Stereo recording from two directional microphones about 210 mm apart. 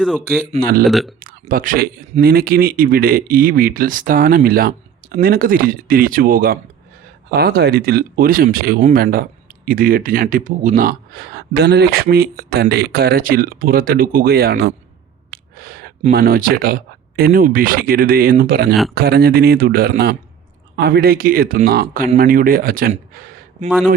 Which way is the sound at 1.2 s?
45° right (ahead or behind).